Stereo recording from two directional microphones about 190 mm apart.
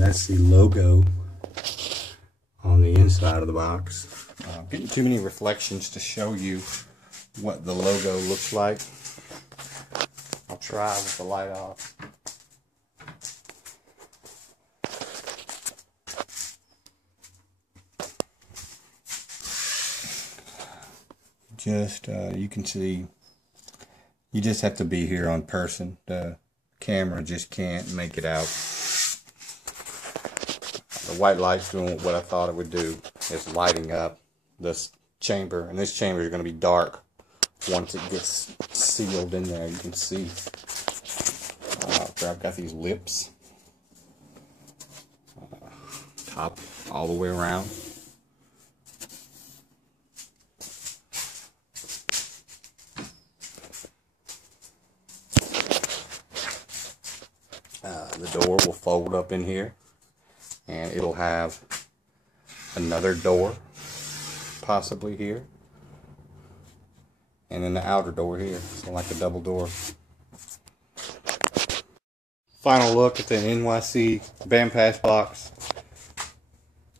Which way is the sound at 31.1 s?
10° left (ahead or behind).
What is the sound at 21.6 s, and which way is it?
Speech, centre (ahead or behind).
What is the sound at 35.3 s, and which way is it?
Speech, centre (ahead or behind).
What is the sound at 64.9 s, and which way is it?
Speech, 5° left (ahead or behind).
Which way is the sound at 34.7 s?
30° right (ahead or behind).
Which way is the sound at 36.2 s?
5° right (ahead or behind).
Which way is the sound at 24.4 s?
5° right (ahead or behind).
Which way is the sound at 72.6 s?
5° left (ahead or behind).